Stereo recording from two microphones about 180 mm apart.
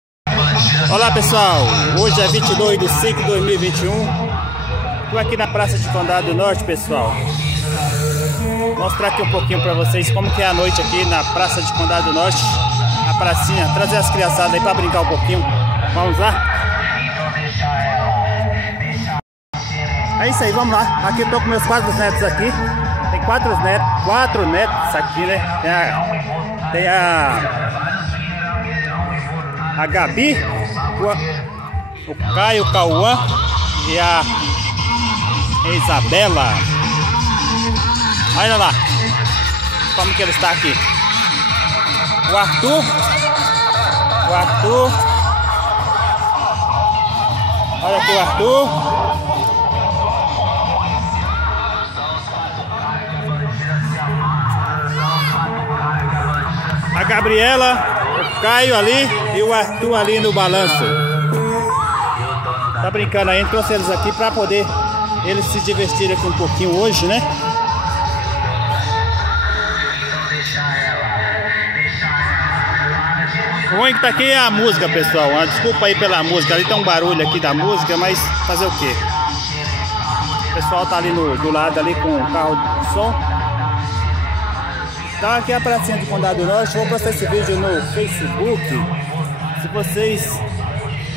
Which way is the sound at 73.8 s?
5° right (ahead or behind).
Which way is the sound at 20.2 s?
15° right (ahead or behind).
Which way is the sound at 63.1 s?
5° left (ahead or behind).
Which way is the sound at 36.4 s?
45° left (ahead or behind).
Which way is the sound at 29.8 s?
10° right (ahead or behind).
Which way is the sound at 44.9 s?
50° left (ahead or behind).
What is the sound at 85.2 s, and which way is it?
Speech, 10° left (ahead or behind).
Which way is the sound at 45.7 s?
45° left (ahead or behind).